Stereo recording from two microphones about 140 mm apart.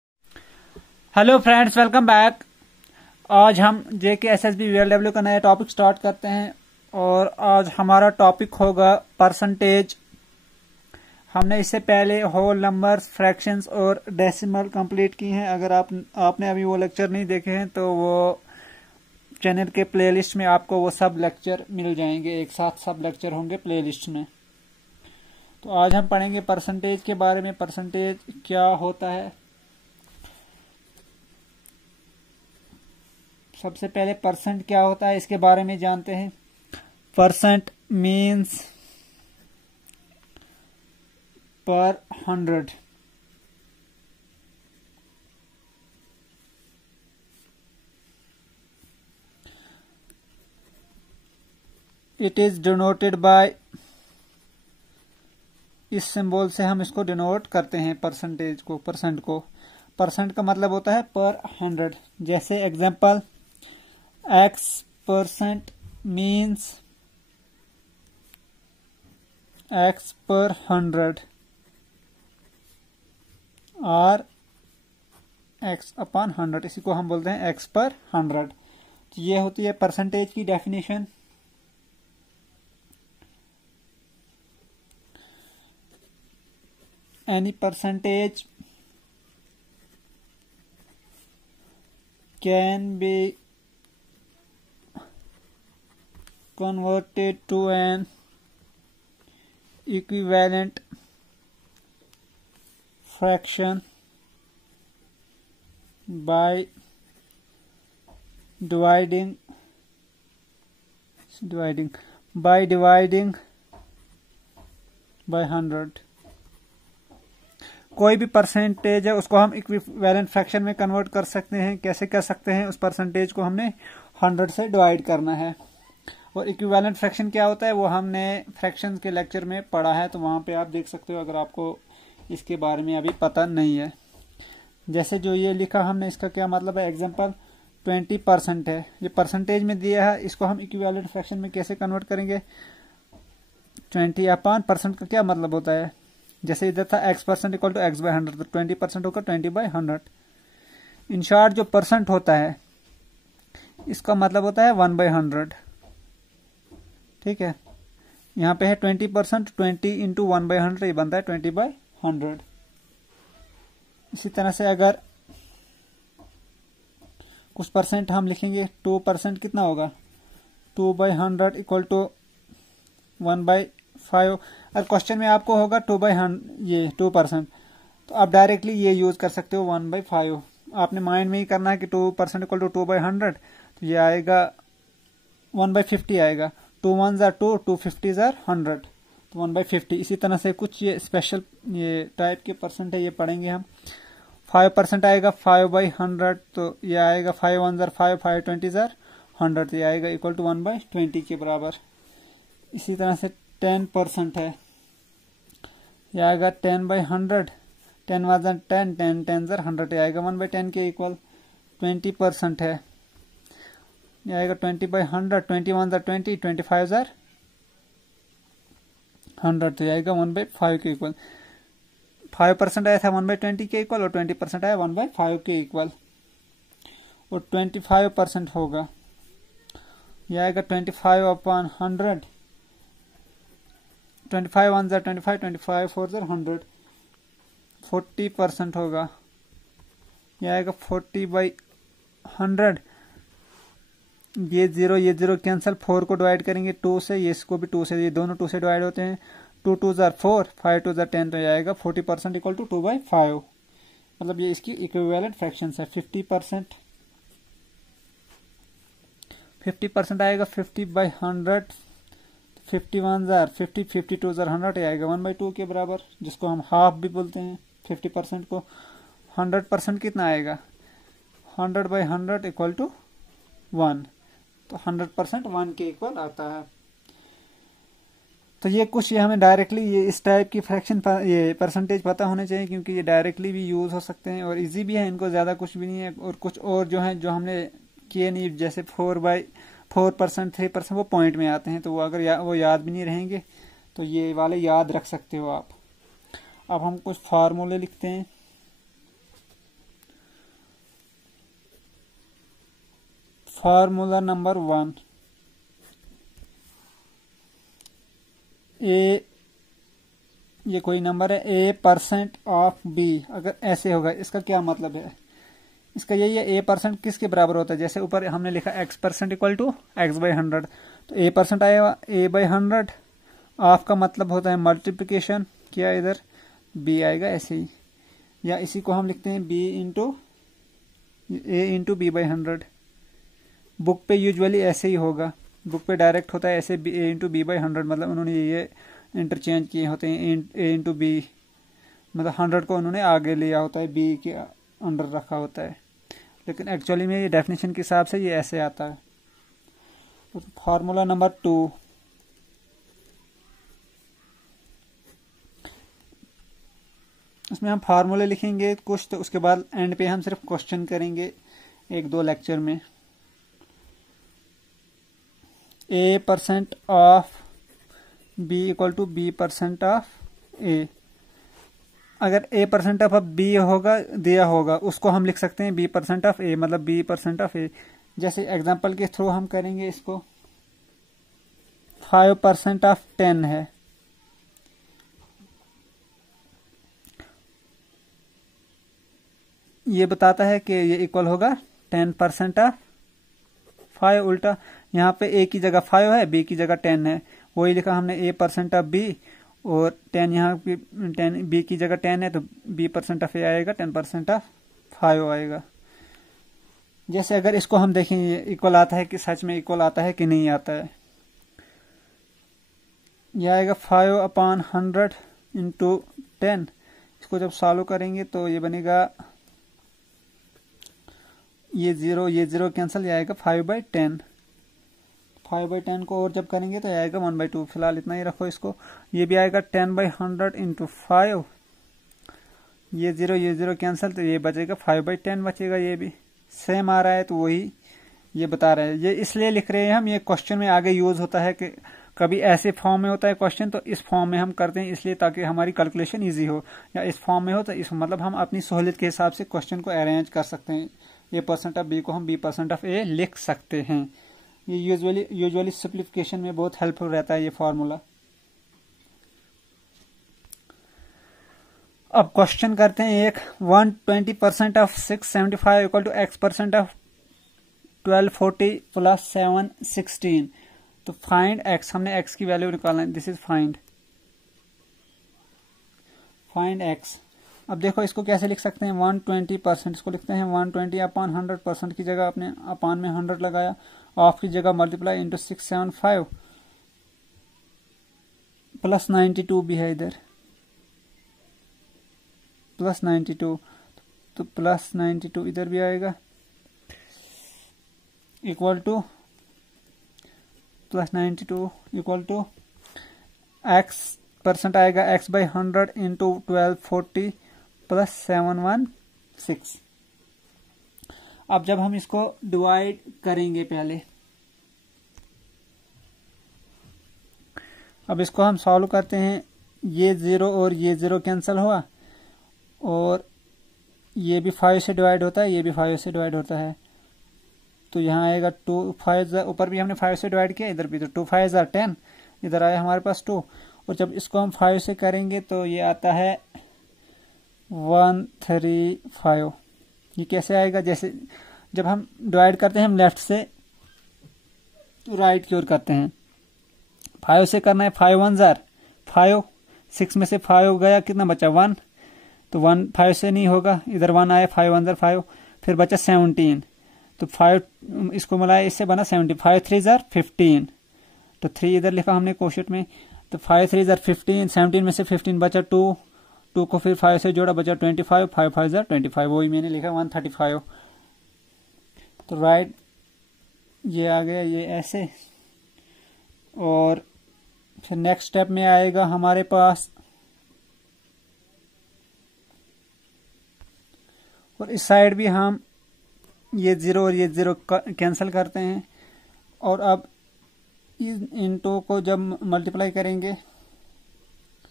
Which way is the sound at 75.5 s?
30° left (ahead or behind).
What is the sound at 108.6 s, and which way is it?
Speech, 35° left (ahead or behind).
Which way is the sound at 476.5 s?
50° left (ahead or behind).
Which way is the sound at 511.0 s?
35° left (ahead or behind).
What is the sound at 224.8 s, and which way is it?
Speech, 40° left (ahead or behind).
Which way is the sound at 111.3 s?
30° left (ahead or behind).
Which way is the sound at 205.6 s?
35° left (ahead or behind).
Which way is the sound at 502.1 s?
45° left (ahead or behind).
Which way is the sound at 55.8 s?
30° left (ahead or behind).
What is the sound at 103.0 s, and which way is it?
Speech, 45° left (ahead or behind).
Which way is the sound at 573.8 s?
35° left (ahead or behind).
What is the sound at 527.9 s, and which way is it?
Speech, 35° left (ahead or behind).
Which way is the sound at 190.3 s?
35° left (ahead or behind).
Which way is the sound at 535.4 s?
55° left (ahead or behind).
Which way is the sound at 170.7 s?
40° left (ahead or behind).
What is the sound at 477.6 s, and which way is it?
Speech, 25° left (ahead or behind).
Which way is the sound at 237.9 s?
30° left (ahead or behind).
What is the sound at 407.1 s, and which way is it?
Speech, 30° left (ahead or behind).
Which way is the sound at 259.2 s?
35° left (ahead or behind).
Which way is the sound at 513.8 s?
90° left.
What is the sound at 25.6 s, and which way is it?
Speech, 40° left (ahead or behind).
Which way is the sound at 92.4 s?
45° left (ahead or behind).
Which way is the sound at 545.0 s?
40° left (ahead or behind).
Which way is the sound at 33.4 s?
60° left (ahead or behind).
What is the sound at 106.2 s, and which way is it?
Speech, 35° left (ahead or behind).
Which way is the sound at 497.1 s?
45° left (ahead or behind).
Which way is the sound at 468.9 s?
40° left (ahead or behind).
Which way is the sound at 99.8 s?
30° left (ahead or behind).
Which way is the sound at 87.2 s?
45° left (ahead or behind).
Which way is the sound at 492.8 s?
30° left (ahead or behind).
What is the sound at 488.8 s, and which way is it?
Speech, 45° left (ahead or behind).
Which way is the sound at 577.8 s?
40° left (ahead or behind).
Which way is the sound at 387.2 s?
20° left (ahead or behind).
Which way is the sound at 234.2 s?
25° left (ahead or behind).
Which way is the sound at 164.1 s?
30° left (ahead or behind).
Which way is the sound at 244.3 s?
25° left (ahead or behind).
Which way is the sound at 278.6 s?
25° left (ahead or behind).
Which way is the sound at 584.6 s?
25° left (ahead or behind).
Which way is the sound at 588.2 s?
20° left (ahead or behind).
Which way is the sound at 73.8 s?
35° left (ahead or behind).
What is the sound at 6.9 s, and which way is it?
Speech, 20° left (ahead or behind).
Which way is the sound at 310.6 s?
40° left (ahead or behind).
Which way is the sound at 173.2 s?
40° left (ahead or behind).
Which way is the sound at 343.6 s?
35° left (ahead or behind).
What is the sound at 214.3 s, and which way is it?
Speech, 30° left (ahead or behind).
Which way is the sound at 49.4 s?
35° left (ahead or behind).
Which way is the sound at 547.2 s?
45° left (ahead or behind).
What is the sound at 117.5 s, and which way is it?
Speech, 25° left (ahead or behind).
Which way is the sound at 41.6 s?
65° left (ahead or behind).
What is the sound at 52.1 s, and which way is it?
Speech, 35° left (ahead or behind).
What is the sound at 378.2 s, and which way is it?
Speech, 30° left (ahead or behind).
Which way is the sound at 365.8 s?
35° left (ahead or behind).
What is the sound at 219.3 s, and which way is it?
Speech, 35° left (ahead or behind).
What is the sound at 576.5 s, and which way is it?
Speech, 65° left (ahead or behind).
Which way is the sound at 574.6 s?
55° left (ahead or behind).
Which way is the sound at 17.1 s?
15° left (ahead or behind).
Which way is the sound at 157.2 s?
25° left (ahead or behind).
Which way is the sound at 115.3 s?
35° left (ahead or behind).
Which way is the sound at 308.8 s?
35° left (ahead or behind).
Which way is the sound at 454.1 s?
30° left (ahead or behind).